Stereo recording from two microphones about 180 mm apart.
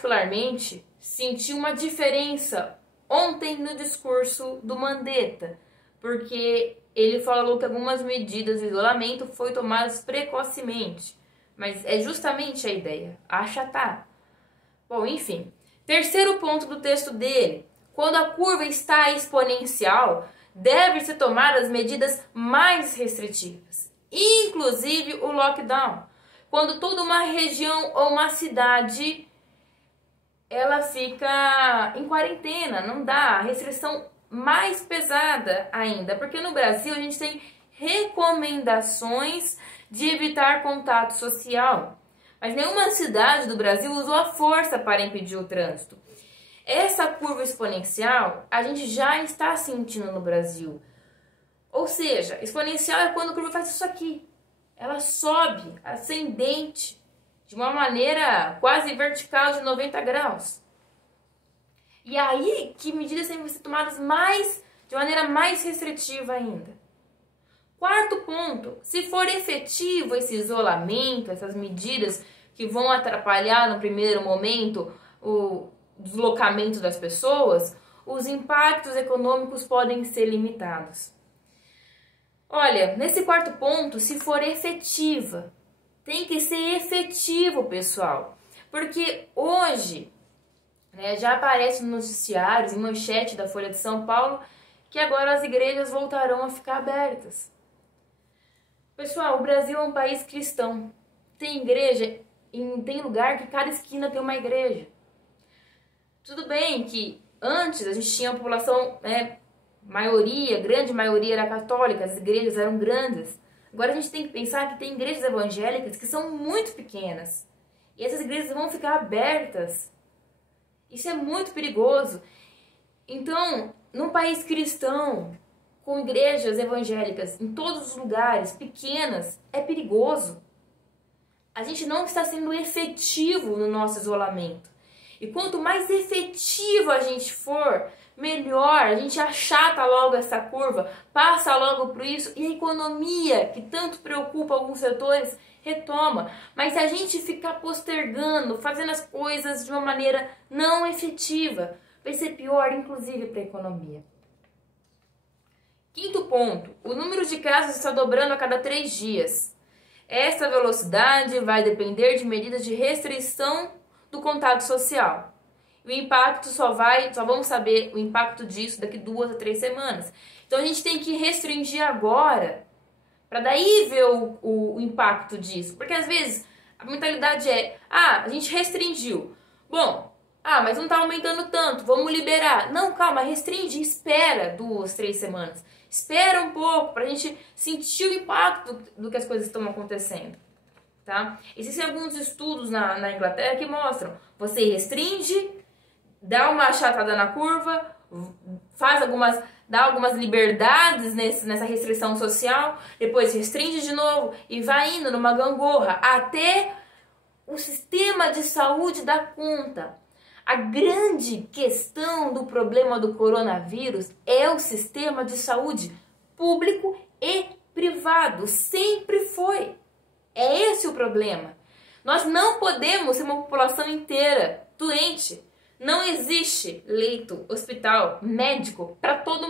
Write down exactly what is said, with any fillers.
Particularmente, senti uma diferença ontem no discurso do Mandetta, porque ele falou que algumas medidas de isolamento foram tomadas precocemente, mas é justamente a ideia, achatar. Bom, enfim. Terceiro ponto do texto dele: quando a curva está exponencial, devem-se tomar as medidas mais restritivas, inclusive o lockdown, quando toda uma região ou uma cidade ela fica em quarentena, não dá, a restrição mais pesada ainda, porque no Brasil a gente tem recomendações de evitar contato social, mas nenhuma cidade do Brasil usou a força para impedir o trânsito. Essa curva exponencial a gente já está sentindo no Brasil, ou seja, exponencial é quando a curva faz isso aqui, ela sobe ascendente, de uma maneira quase vertical de noventa graus. E aí que medidas devem ser tomadas mais, de maneira mais restritiva ainda. Quarto ponto: se for efetivo esse isolamento, essas medidas que vão atrapalhar no primeiro momento o deslocamento das pessoas, os impactos econômicos podem ser limitados. Olha, nesse quarto ponto, se for efetiva, tem que ser efetivo, pessoal, porque hoje, né, já aparece nos noticiários, em manchete da Folha de São Paulo, que agora as igrejas voltarão a ficar abertas. Pessoal, o Brasil é um país cristão, tem igreja, em, tem lugar que cada esquina tem uma igreja. Tudo bem que antes a gente tinha a população, né, maioria, grande maioria era católica, as igrejas eram grandes. Agora a gente tem que pensar que tem igrejas evangélicas que são muito pequenas. E essas igrejas vão ficar abertas. Isso é muito perigoso. Então, num país cristão, com igrejas evangélicas em todos os lugares, pequenas, é perigoso. A gente não está sendo efetivo no nosso isolamento. E quanto mais efetivo a gente for, melhor, a gente achata logo essa curva, passa logo por isso e a economia, que tanto preocupa alguns setores, retoma. Mas se a gente ficar postergando, fazendo as coisas de uma maneira não efetiva, vai ser pior, inclusive, para a economia. Quinto ponto: o número de casos está dobrando a cada três dias. Essa velocidade vai depender de medidas de restrição do contato social. O impacto só vai, só vamos saber o impacto disso daqui duas a três semanas. Então a gente tem que restringir agora, para daí ver o, o, o impacto disso. Porque às vezes a mentalidade é, ah, a gente restringiu. Bom, ah, mas não está aumentando tanto, vamos liberar. Não, calma, restringe, espera duas, três semanas. Espera um pouco para a gente sentir o impacto do, do que as coisas estão acontecendo. Tá? Existem alguns estudos na, na Inglaterra que mostram, você restringe, dá uma achatada na curva, faz algumas, dá algumas liberdades nesse, nessa restrição social, depois restringe de novo e vai indo numa gangorra até o sistema de saúde dar conta. A grande questão do problema do coronavírus é o sistema de saúde público e privado, sempre foi. É esse o problema. Nós não podemos ser uma população inteira doente. Não existe leito, hospital, médico para todo mundo.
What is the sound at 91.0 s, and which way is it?
Speech, 10° left (ahead or behind).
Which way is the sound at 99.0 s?
5° left (ahead or behind).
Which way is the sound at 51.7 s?
5° left (ahead or behind).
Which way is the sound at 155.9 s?
10° left (ahead or behind).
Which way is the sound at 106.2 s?
5° left (ahead or behind).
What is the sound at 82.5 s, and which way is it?
Speech, 10° left (ahead or behind).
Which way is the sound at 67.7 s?
5° left (ahead or behind).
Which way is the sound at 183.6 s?
5° left (ahead or behind).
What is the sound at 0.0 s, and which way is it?
A woman's voice, 5° left (ahead or behind).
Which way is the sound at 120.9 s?
5° left (ahead or behind).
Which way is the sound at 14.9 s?
Centre (ahead or behind).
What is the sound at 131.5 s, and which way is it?
A woman's voice, 5° left (ahead or behind).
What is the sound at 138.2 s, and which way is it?
A woman's voice, 5° left (ahead or behind).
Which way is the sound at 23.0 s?
5° left (ahead or behind).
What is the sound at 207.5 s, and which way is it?
A woman's voice, 10° left (ahead or behind).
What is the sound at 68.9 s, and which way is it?
Speech, 5° left (ahead or behind).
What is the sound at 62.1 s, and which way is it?
A woman's voice, 5° left (ahead or behind).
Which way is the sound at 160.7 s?
5° left (ahead or behind).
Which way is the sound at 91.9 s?
5° left (ahead or behind).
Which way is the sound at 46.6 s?
10° left (ahead or behind).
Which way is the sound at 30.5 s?
Centre (ahead or behind).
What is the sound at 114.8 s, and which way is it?
A woman's voice, 5° left (ahead or behind).